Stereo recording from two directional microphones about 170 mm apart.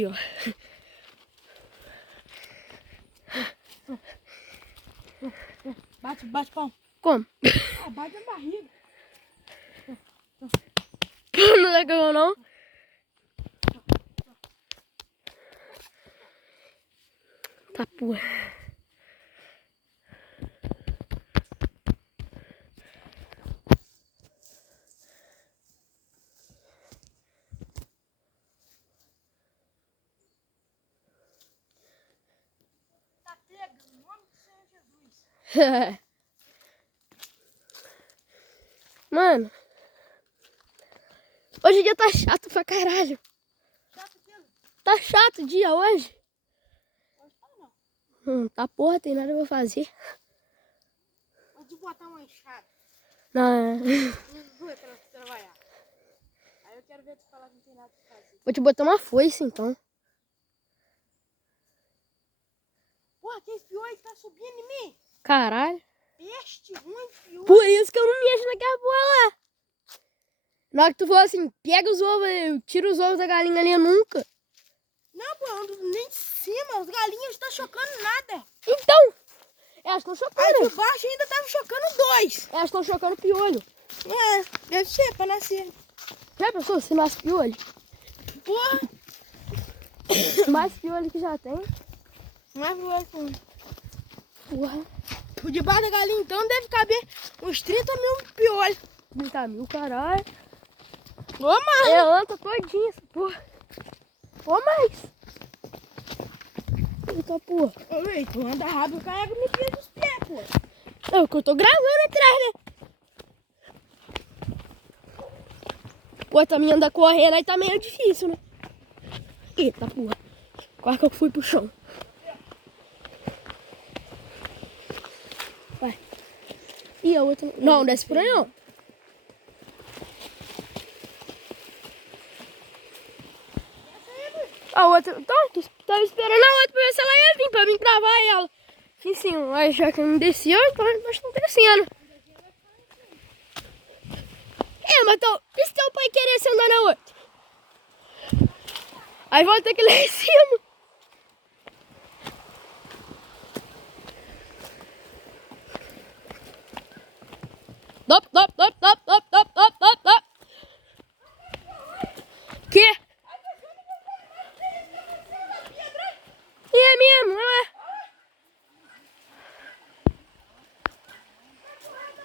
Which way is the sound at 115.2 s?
25° left (ahead or behind).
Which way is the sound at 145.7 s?
45° right (ahead or behind).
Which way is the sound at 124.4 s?
15° left (ahead or behind).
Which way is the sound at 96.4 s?
Centre (ahead or behind).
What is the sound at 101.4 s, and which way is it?
Speech, 5° right (ahead or behind).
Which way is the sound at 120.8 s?
45° right (ahead or behind).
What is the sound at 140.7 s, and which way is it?
Speech, 15° right (ahead or behind).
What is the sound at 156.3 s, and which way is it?
Clip-clop, centre (ahead or behind).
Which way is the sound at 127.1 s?
60° right (ahead or behind).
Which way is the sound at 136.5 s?
30° right (ahead or behind).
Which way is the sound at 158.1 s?
25° right (ahead or behind).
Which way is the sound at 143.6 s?
5° left (ahead or behind).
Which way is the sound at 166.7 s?
15° right (ahead or behind).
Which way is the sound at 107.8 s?
50° left (ahead or behind).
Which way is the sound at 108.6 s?
30° left (ahead or behind).